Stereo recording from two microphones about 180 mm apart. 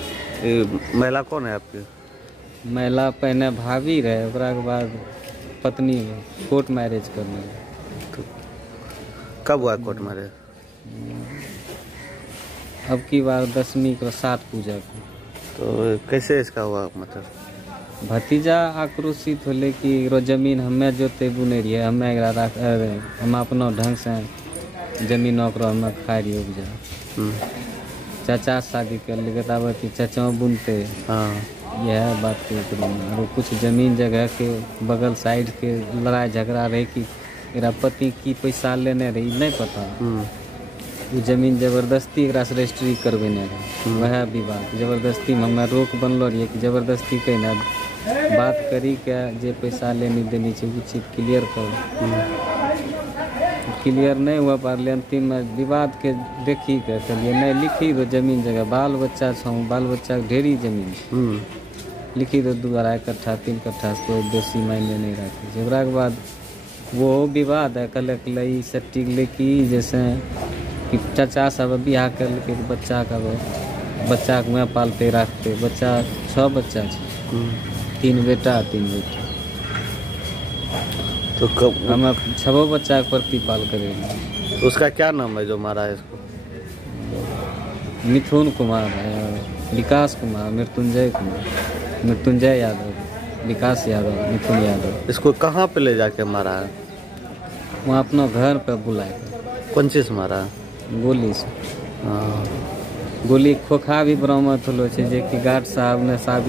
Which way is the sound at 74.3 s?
5° right (ahead or behind).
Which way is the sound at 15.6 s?
5° right (ahead or behind).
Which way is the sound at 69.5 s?
5° right (ahead or behind).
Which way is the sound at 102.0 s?
20° right (ahead or behind).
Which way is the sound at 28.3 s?
5° right (ahead or behind).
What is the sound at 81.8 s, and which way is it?
Speech, 5° right (ahead or behind).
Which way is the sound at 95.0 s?
25° right (ahead or behind).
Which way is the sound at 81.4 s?
20° right (ahead or behind).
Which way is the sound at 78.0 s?
Centre (ahead or behind).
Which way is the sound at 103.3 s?
Centre (ahead or behind).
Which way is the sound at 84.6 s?
25° right (ahead or behind).